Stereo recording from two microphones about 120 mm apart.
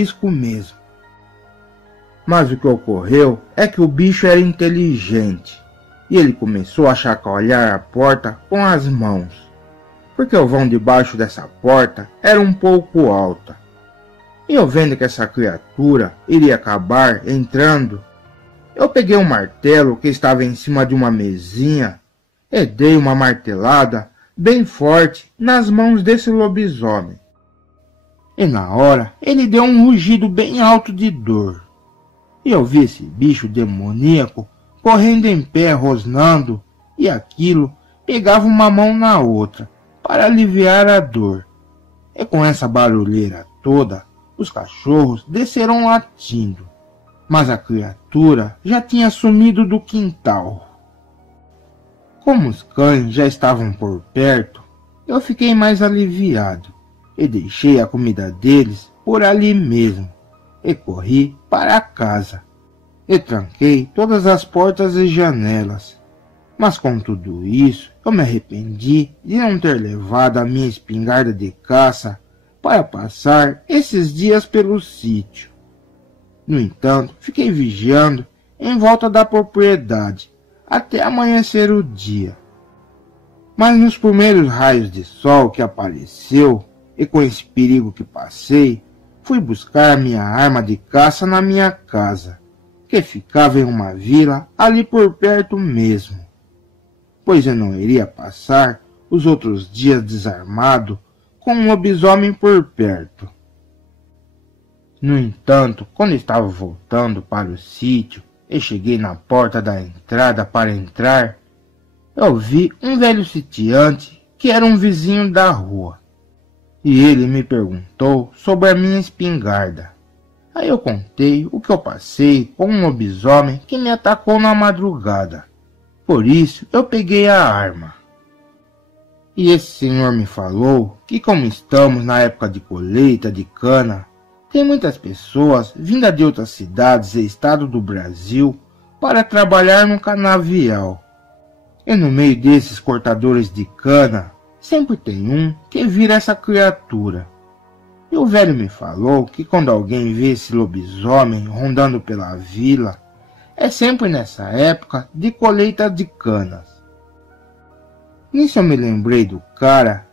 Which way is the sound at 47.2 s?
45° left (ahead or behind).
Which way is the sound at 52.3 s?
30° left (ahead or behind).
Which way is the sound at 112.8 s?
25° left (ahead or behind).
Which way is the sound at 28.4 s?
40° left (ahead or behind).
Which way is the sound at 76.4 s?
35° left (ahead or behind).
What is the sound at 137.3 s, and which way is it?
Speech, 30° left (ahead or behind).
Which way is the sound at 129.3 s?
35° left (ahead or behind).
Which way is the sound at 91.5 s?
35° left (ahead or behind).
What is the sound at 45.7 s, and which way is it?
Speech, 35° left (ahead or behind).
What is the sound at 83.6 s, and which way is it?
Speech, 35° left (ahead or behind).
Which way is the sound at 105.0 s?
20° left (ahead or behind).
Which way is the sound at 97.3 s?
40° left (ahead or behind).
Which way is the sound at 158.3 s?
35° left (ahead or behind).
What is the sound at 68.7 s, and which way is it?
Speech, 35° left (ahead or behind).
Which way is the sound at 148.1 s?
40° left (ahead or behind).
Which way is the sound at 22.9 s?
30° left (ahead or behind).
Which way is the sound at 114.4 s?
30° left (ahead or behind).